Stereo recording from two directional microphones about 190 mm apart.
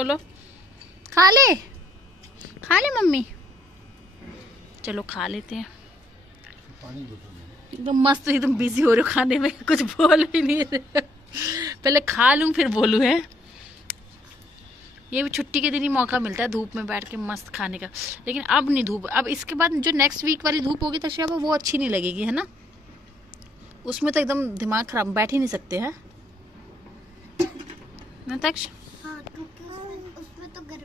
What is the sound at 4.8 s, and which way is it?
A woman's voice, 5° right (ahead or behind).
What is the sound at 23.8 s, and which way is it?
Speech, 5° right (ahead or behind).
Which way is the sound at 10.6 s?
20° right (ahead or behind).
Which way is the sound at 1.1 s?
15° right (ahead or behind).